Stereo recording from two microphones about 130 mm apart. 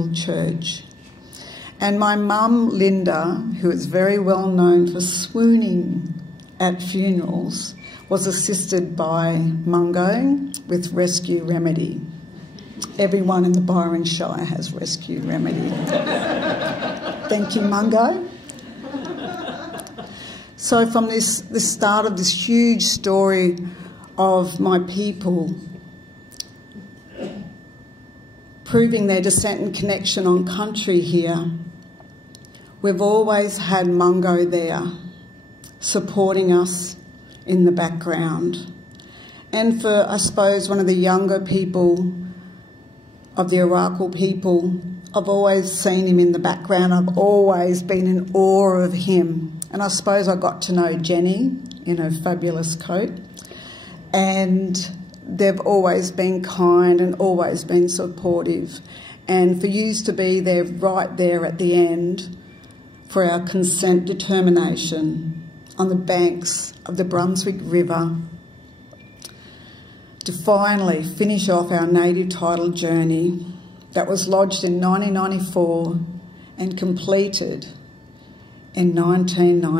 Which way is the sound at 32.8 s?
40° right (ahead or behind).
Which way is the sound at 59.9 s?
35° right (ahead or behind).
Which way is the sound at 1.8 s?
30° right (ahead or behind).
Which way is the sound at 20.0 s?
30° right (ahead or behind).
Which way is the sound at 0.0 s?
35° right (ahead or behind).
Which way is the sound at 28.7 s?
35° right (ahead or behind).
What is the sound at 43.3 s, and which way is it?
Speech, 35° right (ahead or behind).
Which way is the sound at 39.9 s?
35° right (ahead or behind).